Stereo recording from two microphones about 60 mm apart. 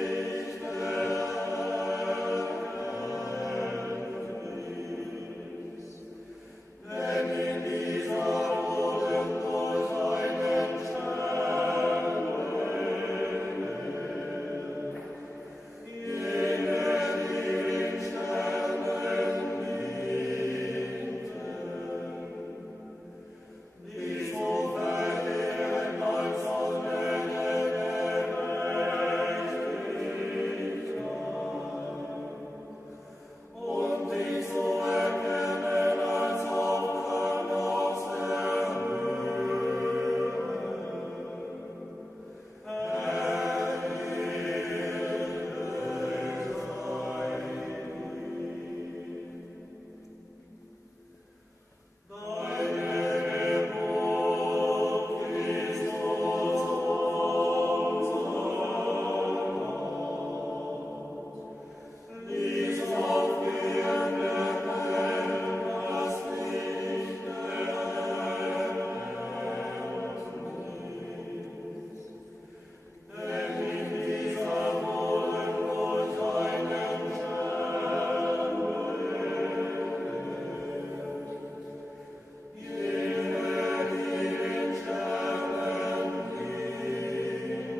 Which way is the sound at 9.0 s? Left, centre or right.
Centre.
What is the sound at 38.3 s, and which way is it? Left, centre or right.
Choir, centre.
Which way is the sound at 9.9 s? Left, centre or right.
Centre.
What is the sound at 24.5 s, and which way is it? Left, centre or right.
Choir, left.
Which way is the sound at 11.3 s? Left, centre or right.
Right.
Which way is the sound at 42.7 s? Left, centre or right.
Centre.